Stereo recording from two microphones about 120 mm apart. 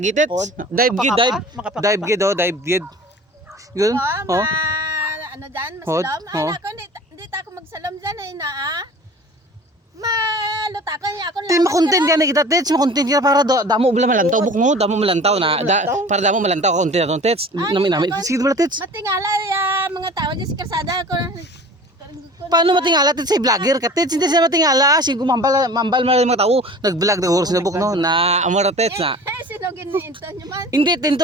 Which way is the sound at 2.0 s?
25° right (ahead or behind).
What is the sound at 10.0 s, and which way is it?
Speech, 30° right (ahead or behind).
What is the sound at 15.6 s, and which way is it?
A man's voice, 80° right.